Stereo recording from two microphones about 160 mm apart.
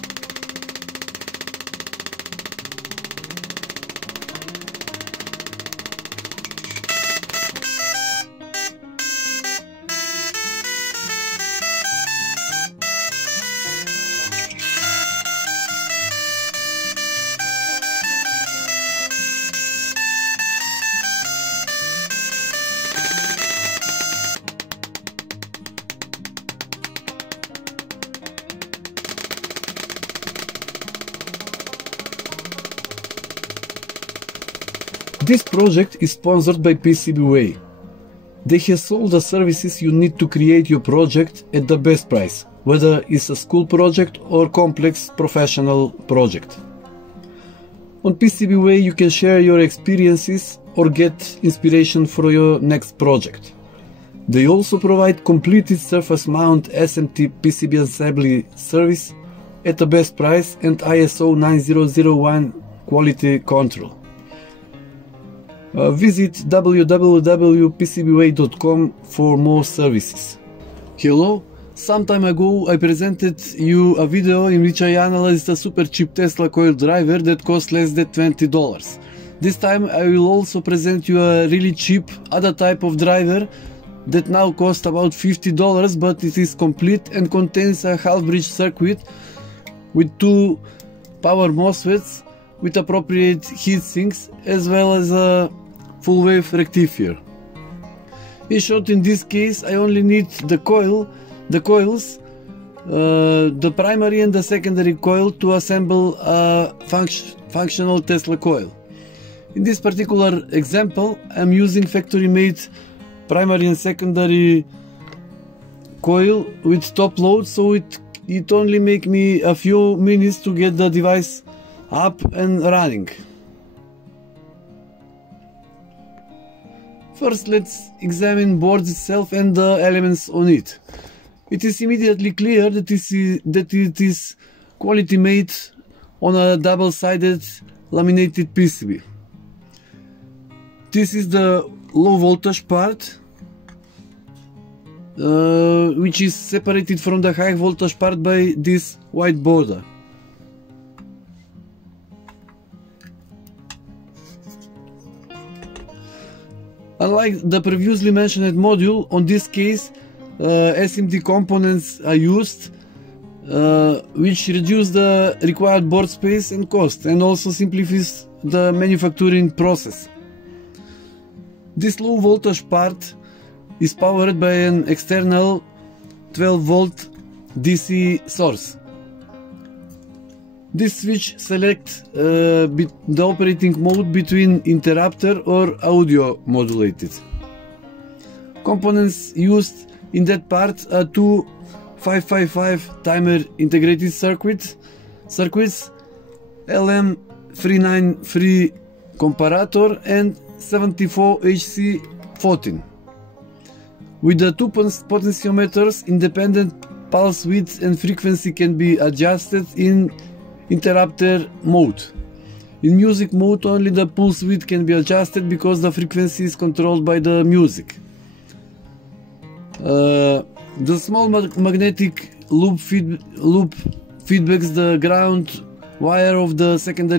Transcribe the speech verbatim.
This project is sponsored by PCBWay. They have all the services you need to create your project at the best price, whether it's a school project or complex professional project. On PCBWay you can share your experiences or get inspiration for your next project. They also provide completed surface mount S M T P C B assembly service at the best price and I S O nine thousand one quality control. Uh, visit w w w dot p c b way dot com for more services. Hello, some time ago I presented you a video in which I analyzed a super cheap Tesla coil driver that cost less than twenty dollars. This time I will also present you a really cheap other type of driver that now costs about fifty dollars, but it is complete and contains a half bridge circuit with two power MOSFETs with appropriate heat sinks as well as a full wave rectifier. In short, in this case I only need the coil, the coils, uh, the primary and the secondary coil to assemble a func functional Tesla coil. In this particular example I am using factory made primary and secondary coil with top load, so it, it only make me a few minutes to get the device up and running. First, let's examine board itself and the elements on it. It is immediately clear that, this is, that it is quality made on a double-sided laminated P C B. This is the low voltage part, uh, which is separated from the high voltage part by this white border. Unlike the previously mentioned module, on this case uh, S M D components are used, uh, which reduce the required board space and cost, and also simplifies the manufacturing process. This low voltage part is powered by an external twelve volt D C source. This switch selects uh, the operating mode between interrupter or audio modulated. Components used in that part are two five five five timer integrated circuit, circuits, L M three ninety-three comparator and seventy-four H C fourteen. With the two potentiometers, independent pulse width and frequency can be adjusted in interrupter mode. In music mode only the pulse width can be adjusted because the frequency is controlled by the music. Uh, the small mag magnetic loop, feed loop feedbacks the ground wire of the secondary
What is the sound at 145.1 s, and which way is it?
Speech, 65° left (ahead or behind).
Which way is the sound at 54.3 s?
65° left (ahead or behind).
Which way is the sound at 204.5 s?
75° left (ahead or behind).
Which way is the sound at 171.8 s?
75° left (ahead or behind).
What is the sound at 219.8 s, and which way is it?
Speech, 60° left (ahead or behind).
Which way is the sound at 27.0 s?
10° right (ahead or behind).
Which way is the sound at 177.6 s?
65° left (ahead or behind).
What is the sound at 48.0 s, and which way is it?
Speech, 65° left (ahead or behind).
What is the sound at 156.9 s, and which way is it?
Speech, 65° left (ahead or behind).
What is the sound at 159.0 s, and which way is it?
Speech, 60° left (ahead or behind).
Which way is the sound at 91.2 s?
60° left (ahead or behind).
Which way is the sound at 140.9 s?
85° left.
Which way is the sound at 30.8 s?
10° left (ahead or behind).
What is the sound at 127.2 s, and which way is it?
Speech, 65° left (ahead or behind).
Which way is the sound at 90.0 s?
60° left (ahead or behind).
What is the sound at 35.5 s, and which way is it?
Speech, 65° left (ahead or behind).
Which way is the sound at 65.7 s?
65° left (ahead or behind).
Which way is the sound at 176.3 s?
75° left (ahead or behind).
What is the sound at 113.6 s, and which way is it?
Speech, 45° left (ahead or behind).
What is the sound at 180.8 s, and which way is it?
Speech, 60° left (ahead or behind).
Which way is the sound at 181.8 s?
60° left (ahead or behind).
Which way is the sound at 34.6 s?
5° left (ahead or behind).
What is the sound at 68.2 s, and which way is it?
A man's voice, 65° left (ahead or behind).